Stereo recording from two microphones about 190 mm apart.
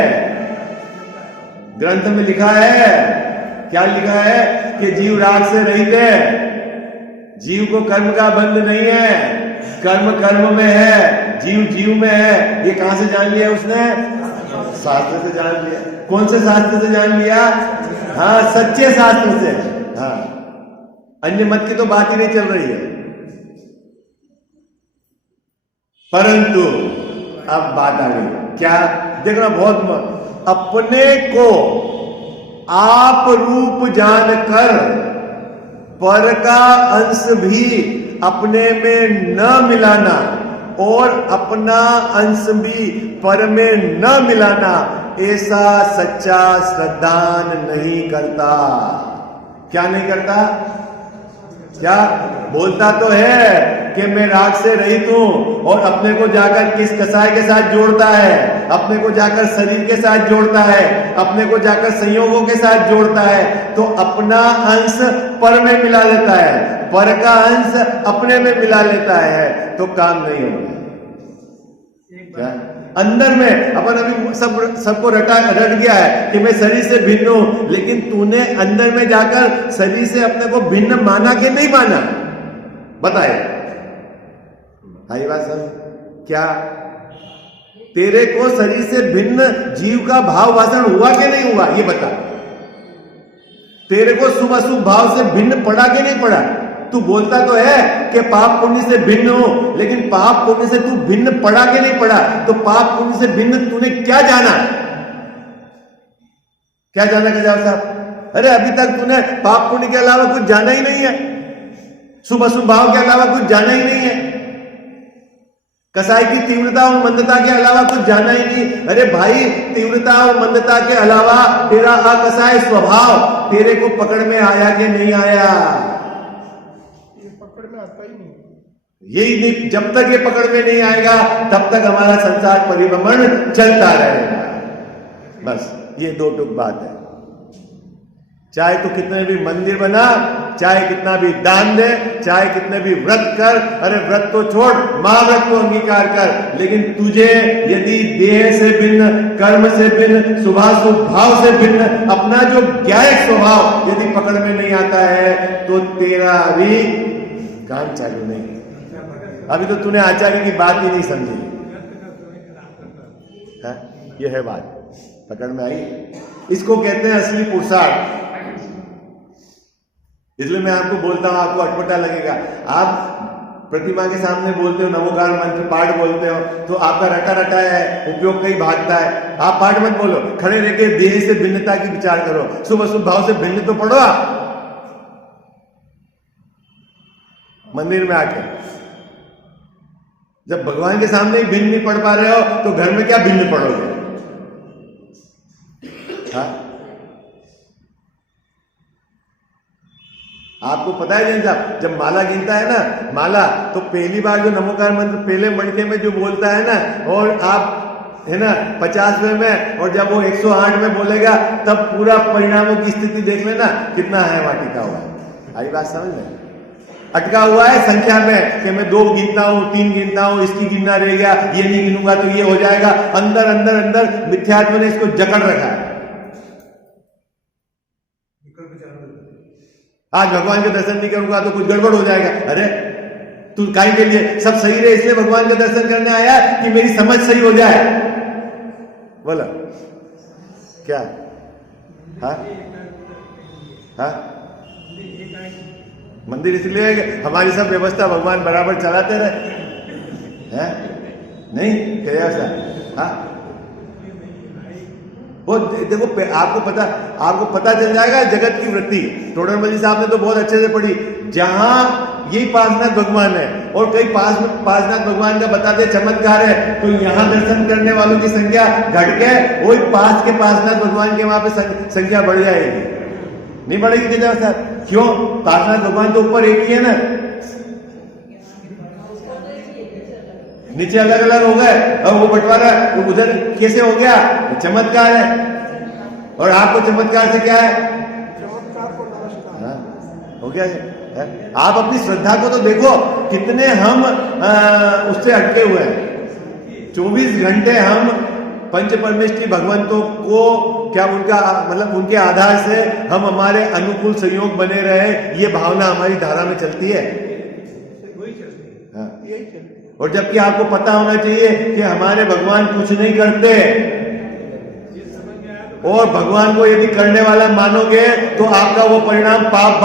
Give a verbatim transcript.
ग्रंथ में लिखा है, क्या लिखा है कि जीव राग से रहित है, जीव को कर्म का बंध नहीं है, कर्म कर्म में है, जीव जीव में है। ये कहां से जान लिया उसने? शास्त्र से जान लिया। कौन से शास्त्र से जान लिया? हाँ, सच्चे शास्त्र से। हाँ, अन्य मत की तो बात ही नहीं चल रही है। परंतु अब बात आ गई, क्या देखना, बहुत मत, अपने को आप रूप जानकर पर का अंश भी अपने में न मिलाना और अपना अंश भी पर में न मिलाना, ऐसा सच्चा श्रद्धान नहीं करता। क्या नहीं करता? क्या बोलता तो है कि मैं राग से रहित हूं, और अपने को जाकर किस कसाय के साथ जोड़ता है, अपने को जाकर शरीर के साथ जोड़ता है, अपने को जाकर संयोगों के साथ जोड़ता है, तो अपना अंश पर में मिला लेता है, पर का अंश अपने में मिला लेता है, तो काम नहीं होगा। क्या अंदर में अपन अभी सब सबको रटा रट गया है कि मैं शरीर से भिन्न हूं, लेकिन तूने अंदर में जाकर शरीर से अपने को भिन्न माना कि नहीं माना? बताए आई बात सर? क्या तेरे को शरीर से भिन्न जीव का भाव वासन हुआ कि नहीं हुआ? ये बता। तेरे को शुभ अशुभ भाव से भिन्न पड़ा कि नहीं पड़ा? तू बोलता तो है कि पाप पुण्य से भिन्न हो, लेकिन पाप पुण्य से तू भिन्न पड़ा कि नहीं पड़ा? तो पाप पुण्य से भिन्न तूने क्या जाना? क्या जाना गजाव साहब? अरे अभी तक तूने पाप पुण्य के अलावा कुछ जाना ही नहीं है, शुभ अशुभ भाव के अलावा कुछ जाना ही नहीं है, कसाई की तीव्रता और मंदता के अलावा कुछ जाना ही नहीं। अरे भाई, तीव्रता और मंदता के अलावा तेरा अकसाय स्वभाव तेरे को पकड़ में आया कि नहीं आया? पकड़ में आता ही नहीं। यही नहीं, जब तक ये पकड़ में नहीं आएगा तब तक हमारा संसार परिभ्रमण चलता रहेगा। बस ये दो टुक बात है। चाहे तो कितने भी मंदिर बना, चाहे कितना भी दान दे, चाहे कितने भी व्रत कर, अरे व्रत तो छोड़, महाव्रत को अंगीकार कर, लेकिन तुझे यदि देह से भिन्न, कर्म से भिन्न, शुभाशुभ भाव से भिन्न अपना जो ज्ञायक स्वभाव यदि पकड़ में नहीं आता है, तो तेरा अभी काम चालू नहीं। अभी तो तूने आचार्य की बात ही नहीं समझी है। ये है बात, पकड़ में आई। इसको कहते हैं असली पुरुषार्थ। इसलिए मैं आपको बोलता हूं, आपको अटपटा लगेगा। आप प्रतिमा के सामने बोलते हो, नमोकार मंत्र पाठ बोलते हो, तो आपका रटा रटा है, उपयोग कहीं भागता है। आप पाठ मत बोलो, खड़े रह के देह से भिन्नता की विचार करो, शुभ अशुभ भाव से भिन्न तो पढ़ो आप मंदिर में आकर। जब भगवान के सामने ही भिन्न नहीं पढ़ पा रहे हो तो घर में क्या भिन्न पढ़ोगे? हाँ? आपको पता है जैन साहब, जब माला गिनता है ना माला, तो पहली बार जो नमोकार मंत्र पहले मणके में जो बोलता है ना, और आप है ना पचासवें में, और जब वो एक सौ आठ में बोलेगा तब पूरा परिणामों की स्थिति देख लेना कितना है वहां टिका हुआ है। आई बात समझ में? अटका हुआ है संख्या में कि मैं दो गिनता हूं, तीन गिनता हूं, इसकी गिनना रह गया, ये नहीं गिनूंगा तो ये हो जाएगा। अंदर अंदर अंदर मिथ्यात्व ने इसको जकड़ रखा है। आज भगवान के दर्शन नहीं करूंगा तो कुछ गड़बड़ हो जाएगा। अरे तू काहे के लिए? सब सही रहे इसलिए भगवान का दर्शन करने आया कि मेरी समझ सही हो जाए। बोला क्या? हाँ हाँ मंदिर इसलिए है कि हमारी सब व्यवस्था भगवान बराबर चलाते रहे हैं? नहीं क्या ऐसा? हाँ वो देखो, आपको पता आपको पता चल जाएगा जगत की वृत्ति। टोडरमल जी साहब ने तो बहुत अच्छे से पढ़ी। जहां यही पार्श्वनाथ भगवान है और कई पास में पार्श्वनाथ भगवान का बताते चमत्कार है, तो यहां दर्शन करने वालों की संख्या घट के वही पास के पार्श्वनाथ भगवान के वहां पे संख्या बढ़ जाएगी। नहीं बढ़ेगी क्या साहब? क्यों? पार्श्वनाथ भगवान तो ऊपर एक ही है ना, नीचे अलग अलग हो गए। और वो बंटवारा उधर कैसे हो गया? चमत्कार है। और आपको चमत्कार से क्या है? हो गया है? आप अपनी श्रद्धा को तो देखो, कितने हम आ, उससे हटके हुए हैं। चौबीस घंटे हम पंच परमेष्ठी भगवंतों को क्या उनका मतलब उनके आधार से हम हमारे अनुकूल संयोग बने रहे, ये भावना हमारी धारा में चलती है। और जबकि आपको पता होना चाहिए कि हमारे भगवान कुछ नहीं करते, और भगवान को यदि करने वाला मानोगे तो आपका वो परिणाम पाप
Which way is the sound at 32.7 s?
20° right (ahead or behind).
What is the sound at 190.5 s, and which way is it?
A man's voice, 20° right (ahead or behind).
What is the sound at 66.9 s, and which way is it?
A man's voice, 20° right (ahead or behind).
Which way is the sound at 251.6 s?
20° right (ahead or behind).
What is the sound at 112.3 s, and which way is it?
A man's voice, 20° right (ahead or behind).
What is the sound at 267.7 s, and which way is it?
A man's voice, 25° right (ahead or behind).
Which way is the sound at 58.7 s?
20° right (ahead or behind).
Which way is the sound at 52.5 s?
20° right (ahead or behind).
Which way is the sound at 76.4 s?
20° right (ahead or behind).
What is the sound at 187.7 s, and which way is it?
A man's voice, 20° right (ahead or behind).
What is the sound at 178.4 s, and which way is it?
A man's voice, 20° right (ahead or behind).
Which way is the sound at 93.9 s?
20° right (ahead or behind).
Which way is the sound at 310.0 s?
20° right (ahead or behind).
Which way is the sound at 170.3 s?
25° right (ahead or behind).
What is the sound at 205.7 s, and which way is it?
A man's voice, 15° right (ahead or behind).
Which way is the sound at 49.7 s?
20° right (ahead or behind).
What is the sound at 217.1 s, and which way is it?
A man's voice, 20° right (ahead or behind).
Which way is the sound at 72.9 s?
25° right (ahead or behind).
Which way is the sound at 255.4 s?
20° right (ahead or behind).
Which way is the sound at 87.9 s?
20° right (ahead or behind).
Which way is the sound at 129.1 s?
20° right (ahead or behind).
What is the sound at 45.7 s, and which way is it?
A man's voice, 20° right (ahead or behind).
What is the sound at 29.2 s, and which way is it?
A man's voice, 20° right (ahead or behind).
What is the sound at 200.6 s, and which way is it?
A man's voice, 20° right (ahead or behind).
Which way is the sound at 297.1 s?
20° right (ahead or behind).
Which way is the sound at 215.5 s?
20° right (ahead or behind).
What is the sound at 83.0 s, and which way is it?
A man's voice, 20° right (ahead or behind).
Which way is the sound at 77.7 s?
20° right (ahead or behind).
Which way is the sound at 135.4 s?
20° right (ahead or behind).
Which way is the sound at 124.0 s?
25° right (ahead or behind).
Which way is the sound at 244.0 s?
20° right (ahead or behind).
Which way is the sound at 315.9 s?
20° right (ahead or behind).